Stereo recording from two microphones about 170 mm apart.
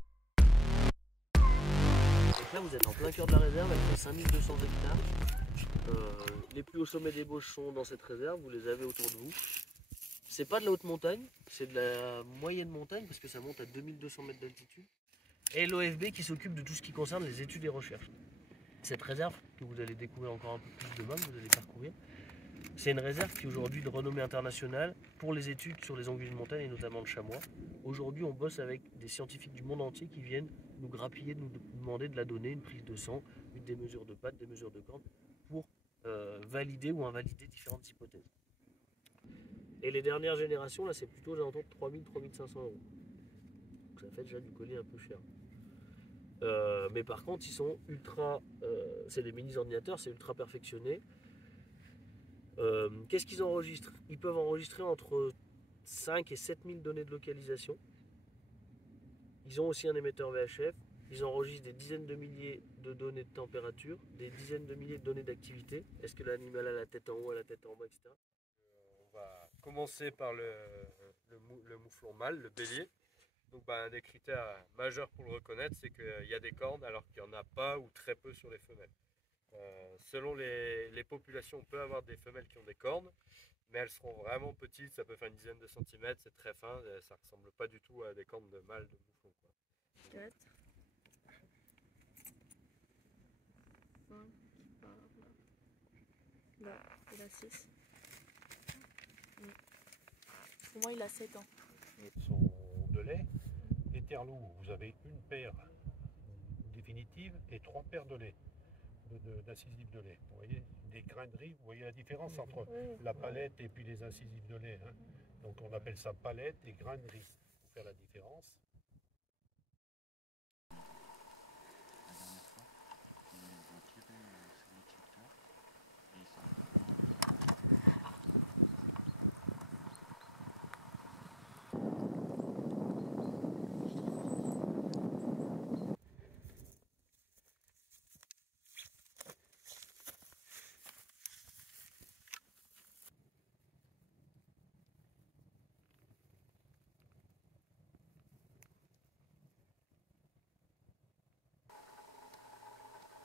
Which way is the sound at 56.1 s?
35° left (ahead or behind).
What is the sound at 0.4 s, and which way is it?
Music, centre (ahead or behind).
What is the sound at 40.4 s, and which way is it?
Speech, 20° left (ahead or behind).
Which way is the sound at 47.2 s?
40° left (ahead or behind).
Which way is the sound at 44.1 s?
30° left (ahead or behind).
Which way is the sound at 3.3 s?
Centre (ahead or behind).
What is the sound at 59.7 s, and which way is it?
Speech, 35° left (ahead or behind).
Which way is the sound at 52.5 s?
30° left (ahead or behind).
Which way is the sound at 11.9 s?
5° left (ahead or behind).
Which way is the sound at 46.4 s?
20° left (ahead or behind).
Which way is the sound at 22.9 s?
Centre (ahead or behind).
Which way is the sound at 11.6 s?
20° left (ahead or behind).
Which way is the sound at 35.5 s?
5° left (ahead or behind).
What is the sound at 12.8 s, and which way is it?
Speech, 15° left (ahead or behind).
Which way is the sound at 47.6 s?
15° left (ahead or behind).